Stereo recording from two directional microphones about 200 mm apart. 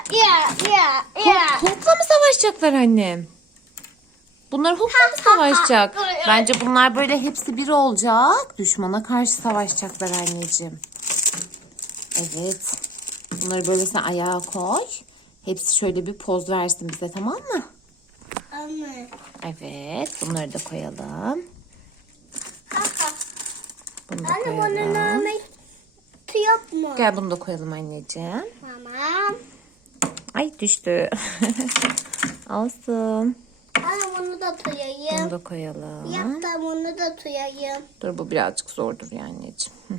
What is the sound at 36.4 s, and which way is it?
A child's voice, 45° right (ahead or behind).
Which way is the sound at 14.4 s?
35° left (ahead or behind).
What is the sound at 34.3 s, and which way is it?
A child's voice, 35° right (ahead or behind).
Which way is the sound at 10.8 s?
40° left (ahead or behind).